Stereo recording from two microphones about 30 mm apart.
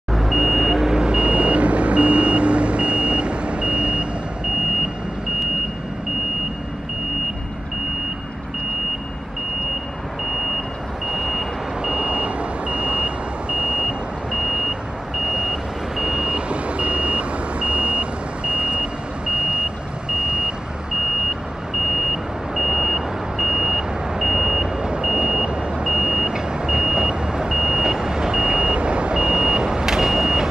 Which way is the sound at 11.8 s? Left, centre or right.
Right.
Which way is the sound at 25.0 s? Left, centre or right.
Right.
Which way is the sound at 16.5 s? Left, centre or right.
Right.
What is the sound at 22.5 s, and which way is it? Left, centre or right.
Vehicle, centre.